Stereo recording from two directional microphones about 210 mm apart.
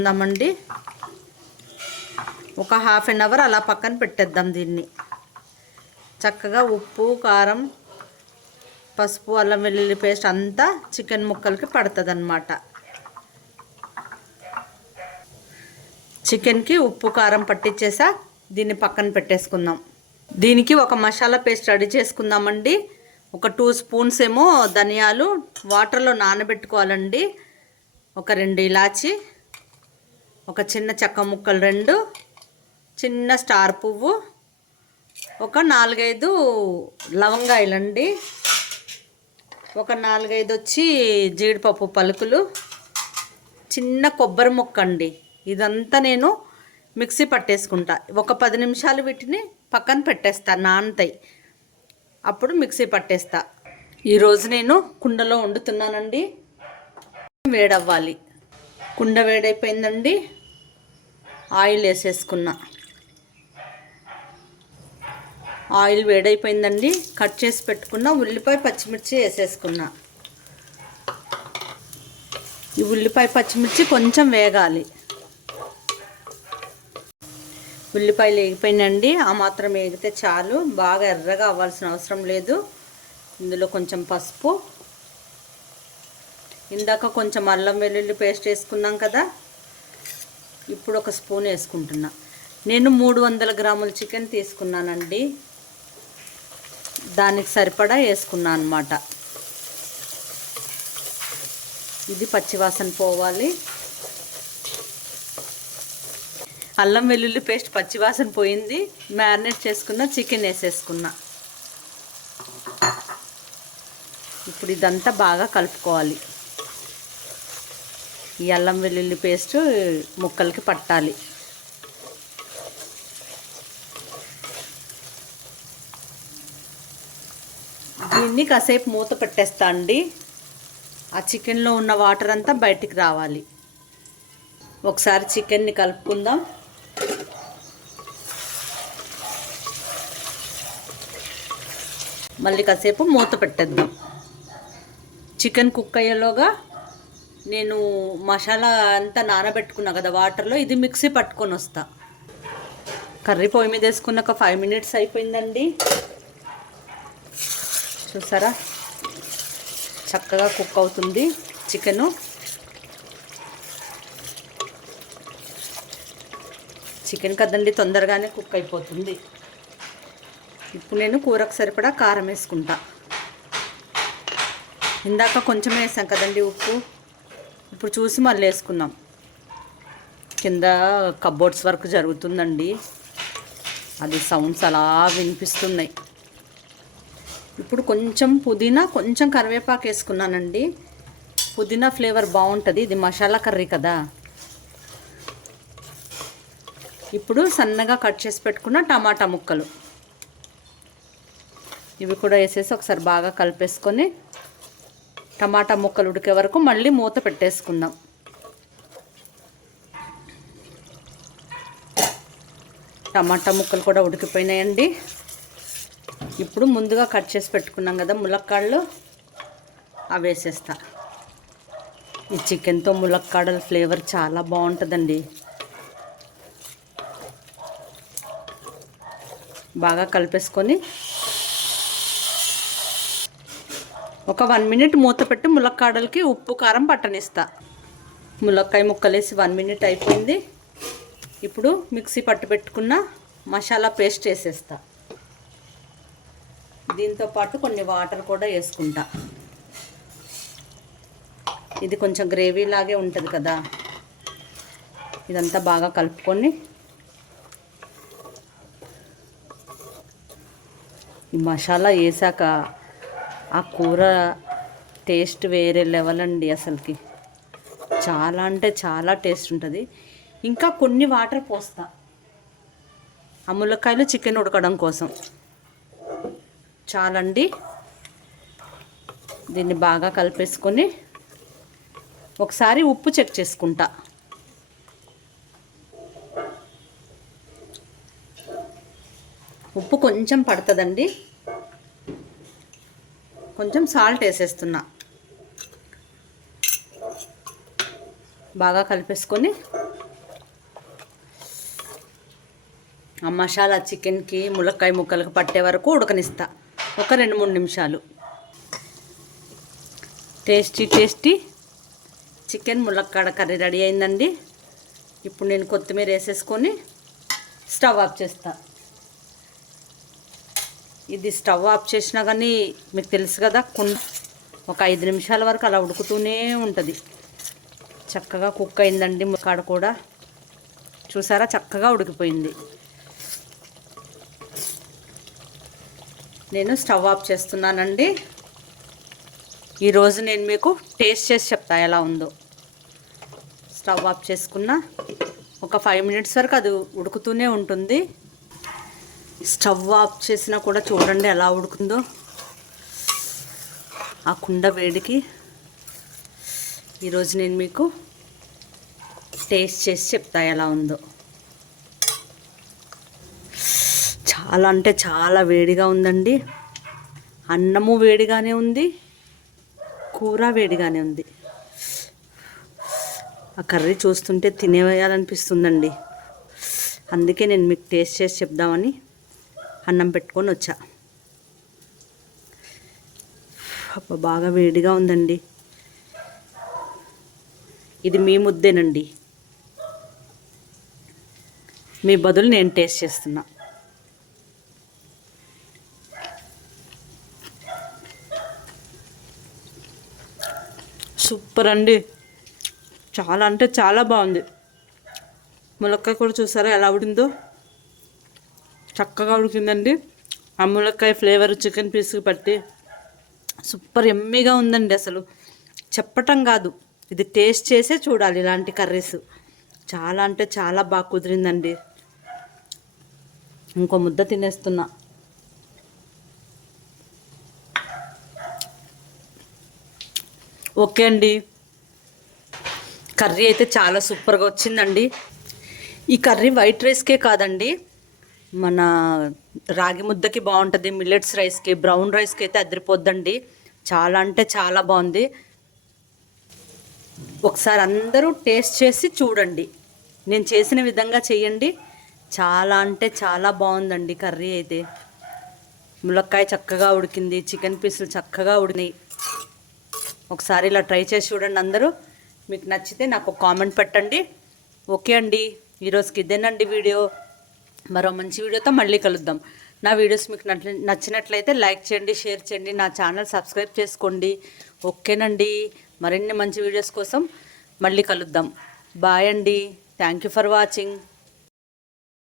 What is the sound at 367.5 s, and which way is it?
Speech, 45° left (ahead or behind).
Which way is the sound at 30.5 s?
50° left (ahead or behind).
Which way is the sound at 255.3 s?
45° left (ahead or behind).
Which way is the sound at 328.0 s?
40° left (ahead or behind).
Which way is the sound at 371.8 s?
50° left (ahead or behind).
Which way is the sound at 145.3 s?
50° left (ahead or behind).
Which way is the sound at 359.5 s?
50° left (ahead or behind).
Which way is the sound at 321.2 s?
40° left (ahead or behind).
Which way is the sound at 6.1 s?
55° left (ahead or behind).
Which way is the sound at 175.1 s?
50° left (ahead or behind).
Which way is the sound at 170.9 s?
50° left (ahead or behind).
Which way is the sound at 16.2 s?
55° left (ahead or behind).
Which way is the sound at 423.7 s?
35° left (ahead or behind).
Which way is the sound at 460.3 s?
50° left (ahead or behind).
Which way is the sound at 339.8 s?
45° left (ahead or behind).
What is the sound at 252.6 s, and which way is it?
Speech, 50° left (ahead or behind).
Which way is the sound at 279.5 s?
45° left (ahead or behind).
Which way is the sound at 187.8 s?
45° left (ahead or behind).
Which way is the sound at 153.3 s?
50° left (ahead or behind).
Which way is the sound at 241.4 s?
45° left (ahead or behind).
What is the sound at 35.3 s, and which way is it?
Speech, 50° left (ahead or behind).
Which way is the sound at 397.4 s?
50° left (ahead or behind).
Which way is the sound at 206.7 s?
45° left (ahead or behind).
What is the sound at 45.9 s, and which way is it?
A woman's voice, 50° left (ahead or behind).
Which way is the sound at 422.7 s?
45° left (ahead or behind).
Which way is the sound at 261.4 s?
40° left (ahead or behind).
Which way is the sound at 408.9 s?
45° left (ahead or behind).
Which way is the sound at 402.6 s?
45° left (ahead or behind).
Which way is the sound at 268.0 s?
45° left (ahead or behind).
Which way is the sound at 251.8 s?
40° left (ahead or behind).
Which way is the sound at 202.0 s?
45° left (ahead or behind).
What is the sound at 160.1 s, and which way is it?
Speech, 40° left (ahead or behind).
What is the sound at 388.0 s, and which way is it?
Speech, 50° left (ahead or behind).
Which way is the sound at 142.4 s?
50° left (ahead or behind).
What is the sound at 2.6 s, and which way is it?
A woman's voice, 55° left (ahead or behind).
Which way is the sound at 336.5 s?
50° left (ahead or behind).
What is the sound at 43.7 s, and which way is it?
Speech, 45° left (ahead or behind).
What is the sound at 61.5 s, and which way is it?
A woman's voice, 45° left (ahead or behind).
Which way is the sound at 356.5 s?
50° left (ahead or behind).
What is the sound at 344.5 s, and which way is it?
Speech, 50° left (ahead or behind).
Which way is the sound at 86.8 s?
45° left (ahead or behind).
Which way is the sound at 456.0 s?
50° left (ahead or behind).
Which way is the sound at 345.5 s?
50° left (ahead or behind).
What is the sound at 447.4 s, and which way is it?
Speech, 50° left (ahead or behind).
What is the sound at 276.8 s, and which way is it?
A woman's voice, 50° left (ahead or behind).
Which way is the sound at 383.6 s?
50° left (ahead or behind).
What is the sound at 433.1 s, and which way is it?
Speech, 50° left (ahead or behind).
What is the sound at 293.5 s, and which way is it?
A woman's voice, 50° left (ahead or behind).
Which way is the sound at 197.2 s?
45° left (ahead or behind).